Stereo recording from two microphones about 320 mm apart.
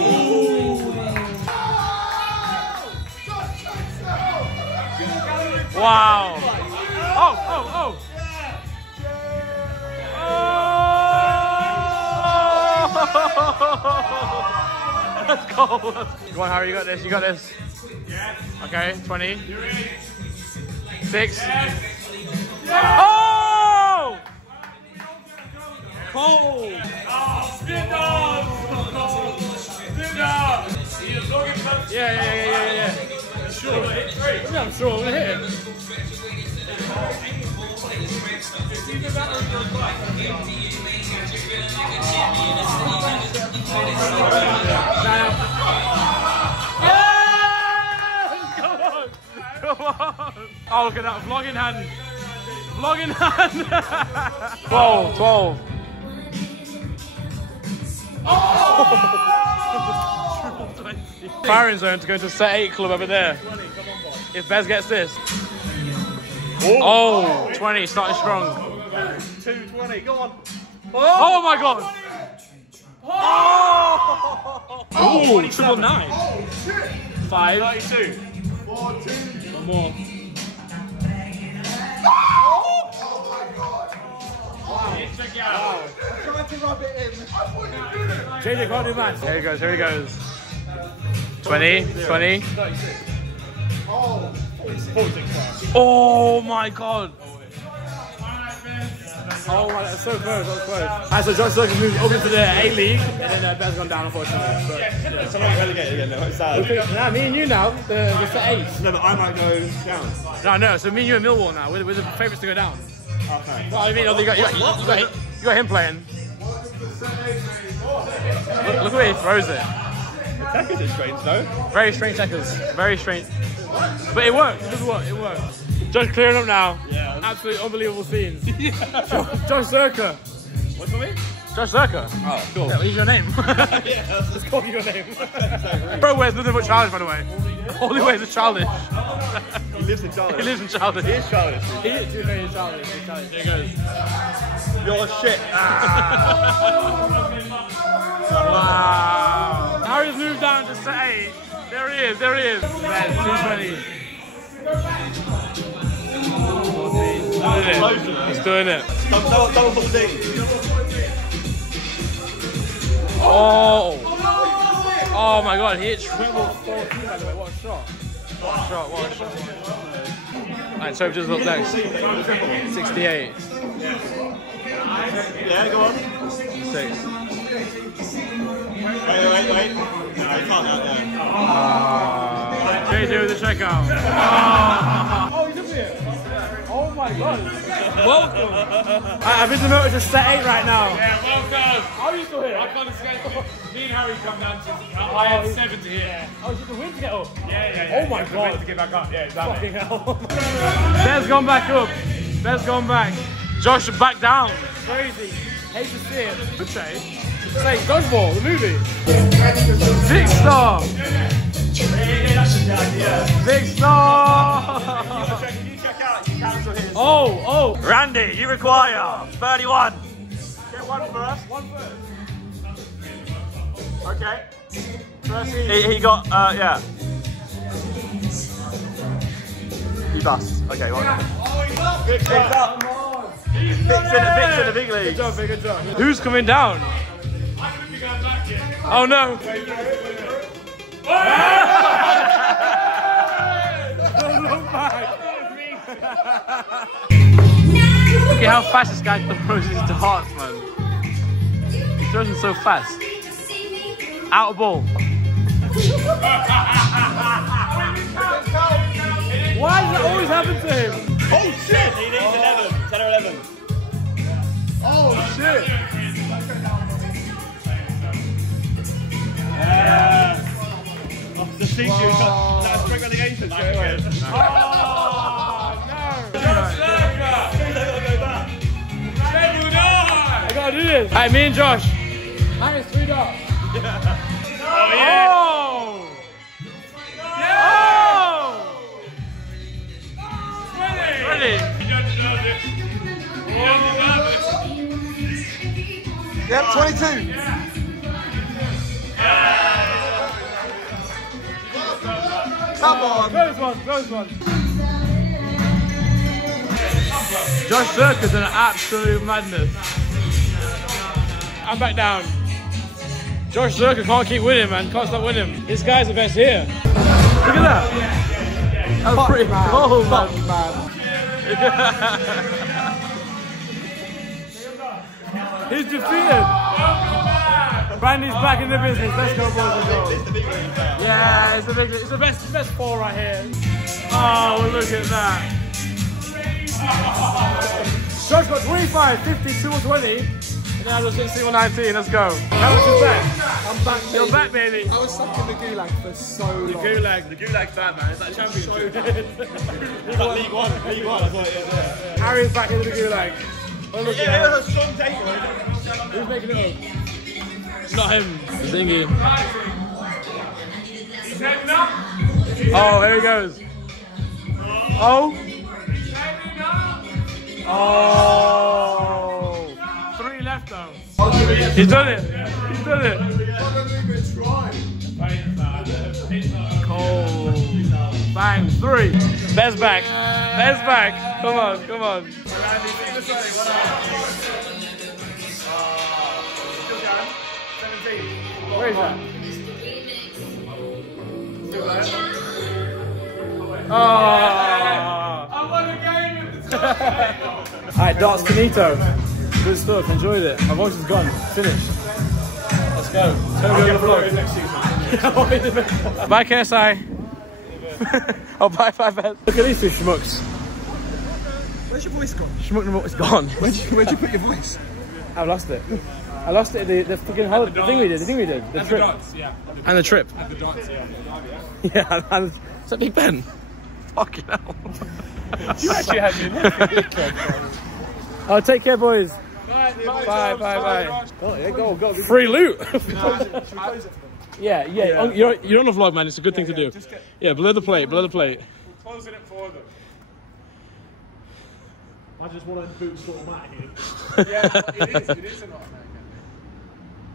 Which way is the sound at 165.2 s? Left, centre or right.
Centre.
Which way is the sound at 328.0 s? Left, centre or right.
Centre.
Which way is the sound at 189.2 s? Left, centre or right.
Centre.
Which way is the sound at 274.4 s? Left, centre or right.
Left.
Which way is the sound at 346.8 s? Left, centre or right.
Right.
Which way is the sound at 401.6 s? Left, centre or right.
Centre.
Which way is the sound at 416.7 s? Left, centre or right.
Centre.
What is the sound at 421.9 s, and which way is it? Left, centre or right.
Speech, centre.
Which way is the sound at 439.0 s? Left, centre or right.
Centre.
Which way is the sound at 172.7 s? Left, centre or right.
Centre.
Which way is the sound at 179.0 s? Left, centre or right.
Left.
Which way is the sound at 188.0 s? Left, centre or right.
Centre.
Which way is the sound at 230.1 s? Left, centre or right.
Centre.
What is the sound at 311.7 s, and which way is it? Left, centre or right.
A man's voice, centre.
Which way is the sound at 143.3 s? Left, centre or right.
Centre.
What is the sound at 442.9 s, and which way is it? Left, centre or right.
A man's voice, centre.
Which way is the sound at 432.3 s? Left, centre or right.
Centre.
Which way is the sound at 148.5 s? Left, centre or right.
Centre.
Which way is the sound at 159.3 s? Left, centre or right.
Left.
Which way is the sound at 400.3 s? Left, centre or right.
Centre.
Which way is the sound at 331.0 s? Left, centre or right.
Centre.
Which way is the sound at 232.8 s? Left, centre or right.
Right.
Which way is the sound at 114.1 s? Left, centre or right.
Centre.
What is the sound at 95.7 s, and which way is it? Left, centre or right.
Speech, centre.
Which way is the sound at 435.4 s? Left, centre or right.
Left.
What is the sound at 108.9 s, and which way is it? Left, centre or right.
A man's voice, left.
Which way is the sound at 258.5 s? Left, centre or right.
Centre.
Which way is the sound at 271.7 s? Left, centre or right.
Left.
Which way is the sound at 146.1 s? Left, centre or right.
Centre.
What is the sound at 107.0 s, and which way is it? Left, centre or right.
Speech, centre.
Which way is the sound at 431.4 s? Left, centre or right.
Left.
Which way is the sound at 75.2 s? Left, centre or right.
Centre.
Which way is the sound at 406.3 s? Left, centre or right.
Centre.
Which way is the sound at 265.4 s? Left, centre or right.
Right.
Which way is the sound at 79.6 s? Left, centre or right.
Left.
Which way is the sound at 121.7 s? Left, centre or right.
Centre.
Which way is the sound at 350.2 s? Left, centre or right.
Centre.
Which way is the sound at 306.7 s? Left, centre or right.
Centre.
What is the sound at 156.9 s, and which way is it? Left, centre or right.
Music, centre.